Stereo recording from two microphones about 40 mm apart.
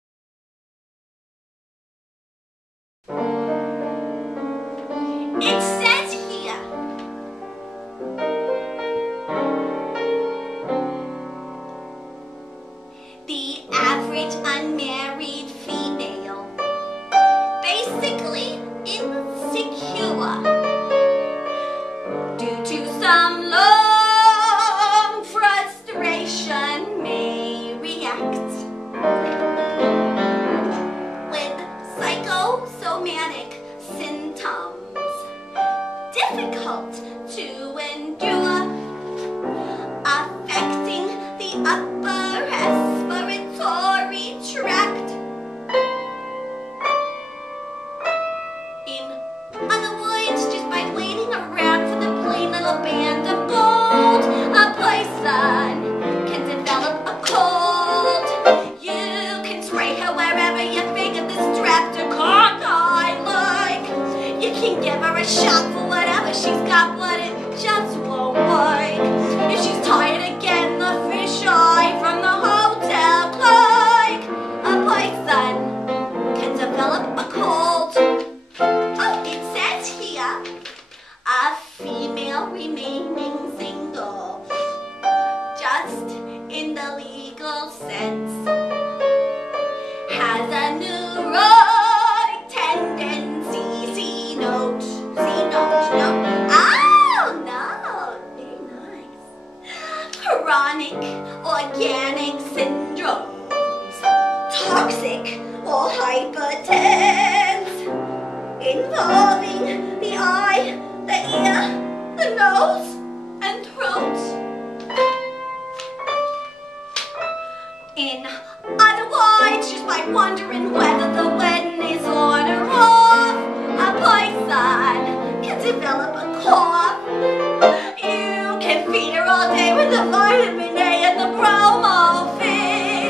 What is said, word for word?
It says here. The average unmarried female, basically insecure, due to some long frustration, may react with psychosomatic symptoms difficult to endure, affecting the upper respiratory tract. In other words, just by waiting around for the plain little band of gold, a person can develop a cold. You can spray her wherever you figure the streptococcus like. You can give her a shot for whatever she's got, but it just won't work. If she's tired again, the fisheye from the hotel clerk, a person can develop a cold. Oh, it says here, a female remaining single, just in the legal sense, has a neurotic tendency. See note, see note, note. Oh, no, very nice. Chronic organic syndromes, toxic or hypertense, involving the eye, the ear, the nose, and throat. In other words, just by wondering whether the wedding is on or off, a person can develop a cough. You can feed her all day with the vitamin A and the bromo fish.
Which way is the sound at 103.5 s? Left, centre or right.
Centre.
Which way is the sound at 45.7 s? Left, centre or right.
Centre.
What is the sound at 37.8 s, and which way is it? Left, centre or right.
Music, centre.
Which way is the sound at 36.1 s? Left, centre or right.
Centre.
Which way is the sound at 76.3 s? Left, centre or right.
Centre.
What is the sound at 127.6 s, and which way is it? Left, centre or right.
Music, centre.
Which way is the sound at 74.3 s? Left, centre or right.
Centre.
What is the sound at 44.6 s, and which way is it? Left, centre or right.
Music, centre.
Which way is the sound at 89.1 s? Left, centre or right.
Centre.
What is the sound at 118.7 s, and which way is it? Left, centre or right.
Music, centre.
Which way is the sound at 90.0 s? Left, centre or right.
Centre.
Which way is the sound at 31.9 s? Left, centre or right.
Centre.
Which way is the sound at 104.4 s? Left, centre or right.
Centre.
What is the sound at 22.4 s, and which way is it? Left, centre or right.
Music, centre.